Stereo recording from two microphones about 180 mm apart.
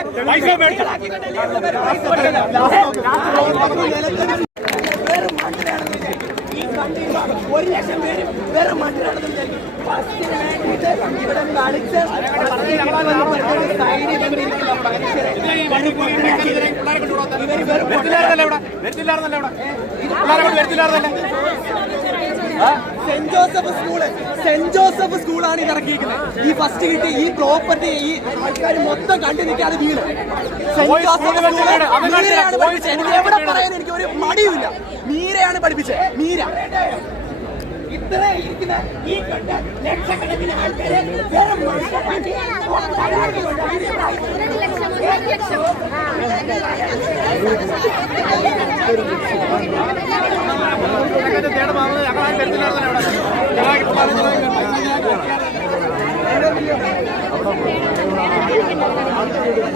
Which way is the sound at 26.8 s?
20° right (ahead or behind).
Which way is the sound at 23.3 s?
25° right (ahead or behind).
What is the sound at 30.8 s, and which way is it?
A man's voice, 20° right (ahead or behind).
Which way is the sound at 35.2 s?
20° right (ahead or behind).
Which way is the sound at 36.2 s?
20° right (ahead or behind).